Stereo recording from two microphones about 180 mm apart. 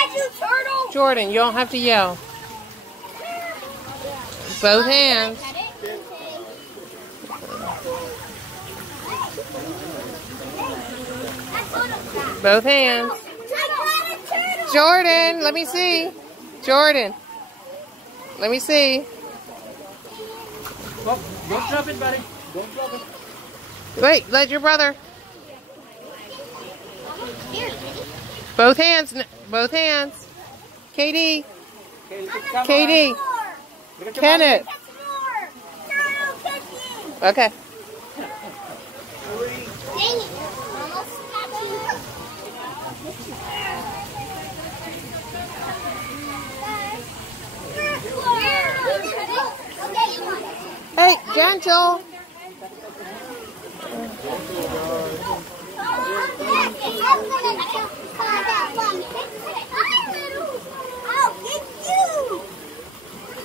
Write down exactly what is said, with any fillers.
You turtle! Jordan, you don't have to yell. Both hands. Both hands. Jordan, let me see. Jordan, let me see. Well, don't drop it, buddy. Don't drop it. Wait, let your brother. Both hands. Both hands. Katie. Katie. Kenneth. Okay. Hey, gentle.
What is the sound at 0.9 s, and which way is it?
Speech, 10° left (ahead or behind).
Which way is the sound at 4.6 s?
Centre (ahead or behind).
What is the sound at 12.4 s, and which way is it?
Speech, 10° left (ahead or behind).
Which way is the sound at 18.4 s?
5° right (ahead or behind).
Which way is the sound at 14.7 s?
Centre (ahead or behind).